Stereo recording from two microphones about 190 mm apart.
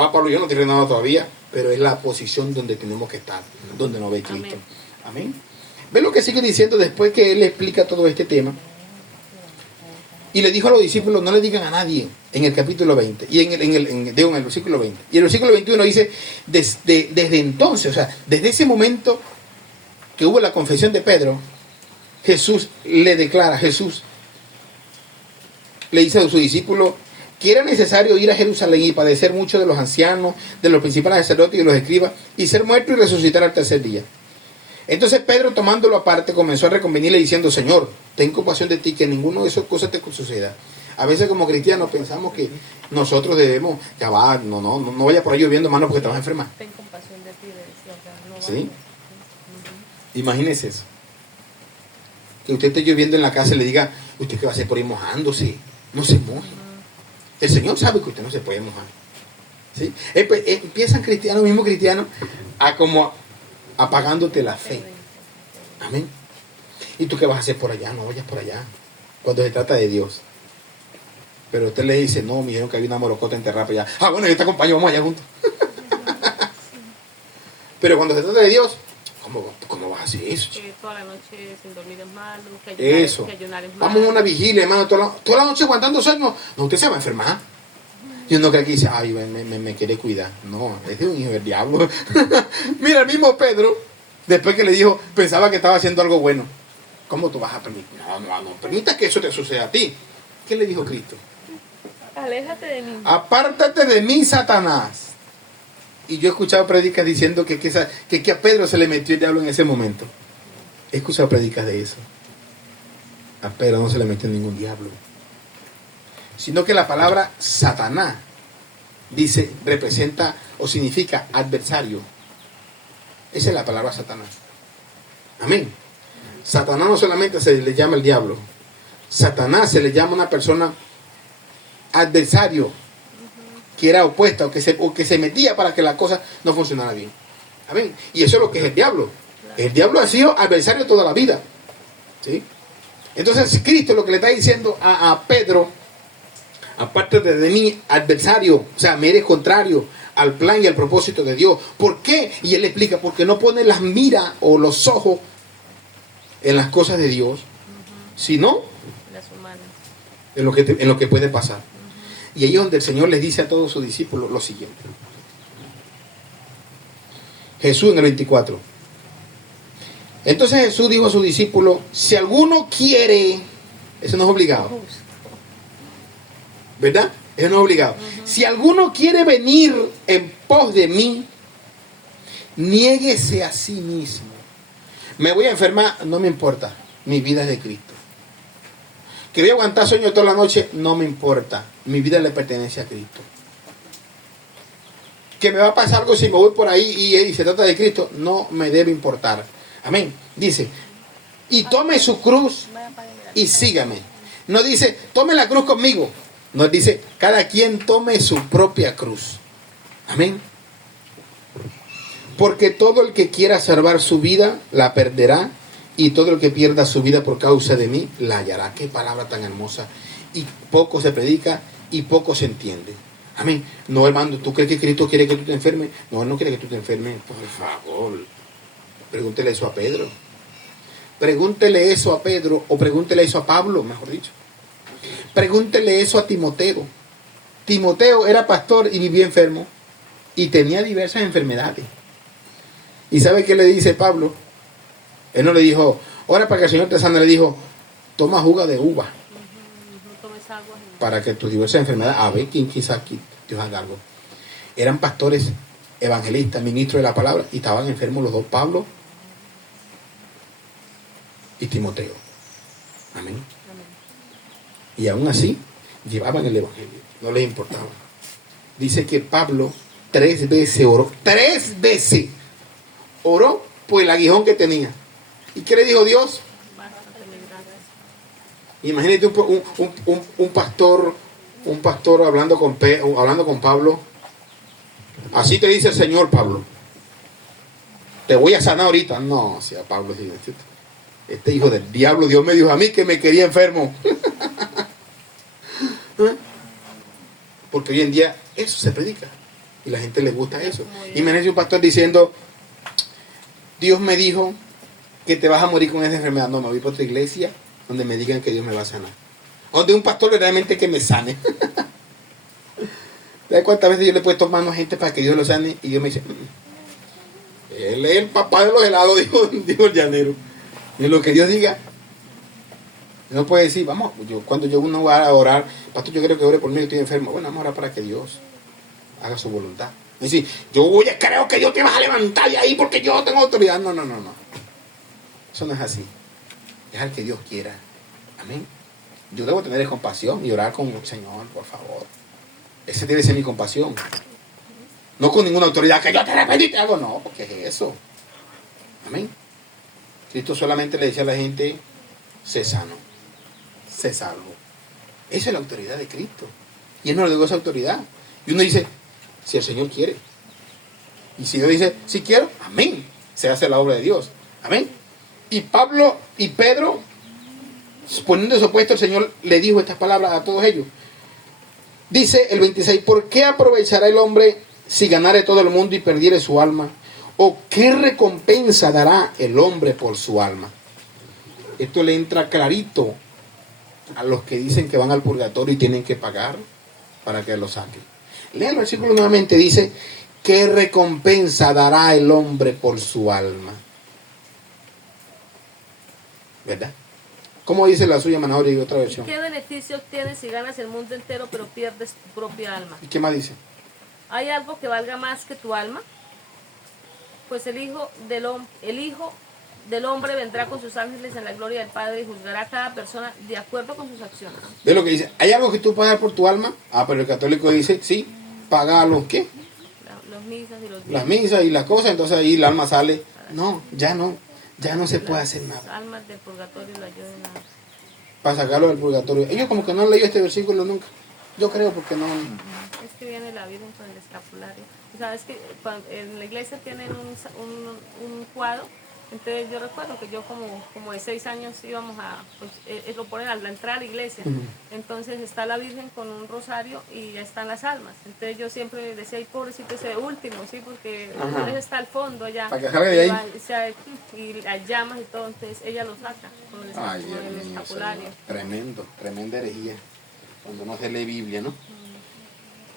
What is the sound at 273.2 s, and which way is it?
Speech, 60° right (ahead or behind).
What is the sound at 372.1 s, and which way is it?
Speech, 55° right (ahead or behind).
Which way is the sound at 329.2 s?
60° right (ahead or behind).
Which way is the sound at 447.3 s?
10° right (ahead or behind).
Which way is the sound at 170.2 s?
60° right (ahead or behind).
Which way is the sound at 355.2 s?
55° right (ahead or behind).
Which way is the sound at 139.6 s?
60° right (ahead or behind).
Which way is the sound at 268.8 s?
60° right (ahead or behind).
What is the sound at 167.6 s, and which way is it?
Speech, 60° right (ahead or behind).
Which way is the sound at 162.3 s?
60° right (ahead or behind).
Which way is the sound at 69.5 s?
60° right (ahead or behind).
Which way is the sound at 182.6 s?
60° right (ahead or behind).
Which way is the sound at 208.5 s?
60° right (ahead or behind).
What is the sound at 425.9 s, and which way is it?
Speech, 10° right (ahead or behind).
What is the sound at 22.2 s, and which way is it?
Speech, 60° right (ahead or behind).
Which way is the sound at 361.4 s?
60° right (ahead or behind).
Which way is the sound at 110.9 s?
60° right (ahead or behind).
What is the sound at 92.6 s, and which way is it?
Speech, 60° right (ahead or behind).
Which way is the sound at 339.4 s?
60° right (ahead or behind).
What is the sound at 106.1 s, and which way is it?
Speech, 60° right (ahead or behind).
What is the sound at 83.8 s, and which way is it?
Speech, 60° right (ahead or behind).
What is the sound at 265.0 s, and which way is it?
Speech, 60° right (ahead or behind).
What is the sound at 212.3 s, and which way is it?
Speech, 60° right (ahead or behind).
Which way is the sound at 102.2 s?
Centre (ahead or behind).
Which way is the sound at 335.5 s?
60° right (ahead or behind).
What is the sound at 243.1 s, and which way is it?
A man's voice, 60° right (ahead or behind).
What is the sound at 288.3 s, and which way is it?
Speech, 60° right (ahead or behind).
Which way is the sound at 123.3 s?
60° right (ahead or behind).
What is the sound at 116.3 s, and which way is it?
Speech, 60° right (ahead or behind).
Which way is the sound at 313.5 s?
60° right (ahead or behind).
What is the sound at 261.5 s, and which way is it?
Speech, 60° right (ahead or behind).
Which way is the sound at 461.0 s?
10° left (ahead or behind).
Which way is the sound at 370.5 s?
55° right (ahead or behind).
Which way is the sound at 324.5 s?
60° right (ahead or behind).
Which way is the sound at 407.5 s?
10° right (ahead or behind).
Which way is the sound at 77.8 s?
60° right (ahead or behind).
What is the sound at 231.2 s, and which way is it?
Speech, 60° right (ahead or behind).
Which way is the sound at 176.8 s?
60° right (ahead or behind).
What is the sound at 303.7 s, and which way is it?
Speech, 60° right (ahead or behind).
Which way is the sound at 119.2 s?
60° right (ahead or behind).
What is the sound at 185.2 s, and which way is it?
Speech, 60° right (ahead or behind).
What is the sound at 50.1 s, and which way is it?
Speech, 60° right (ahead or behind).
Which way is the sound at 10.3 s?
60° right (ahead or behind).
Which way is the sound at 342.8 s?
60° right (ahead or behind).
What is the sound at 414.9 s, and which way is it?
Speech, 55° right (ahead or behind).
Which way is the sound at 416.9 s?
55° right (ahead or behind).